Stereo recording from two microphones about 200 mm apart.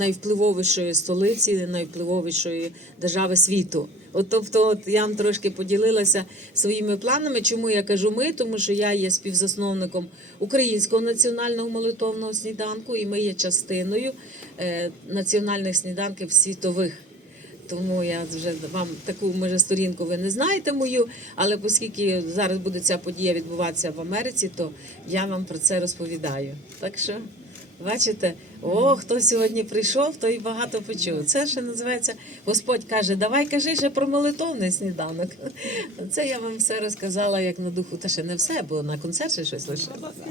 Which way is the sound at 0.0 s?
35° right (ahead or behind).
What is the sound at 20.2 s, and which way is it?
Speech, 40° right (ahead or behind).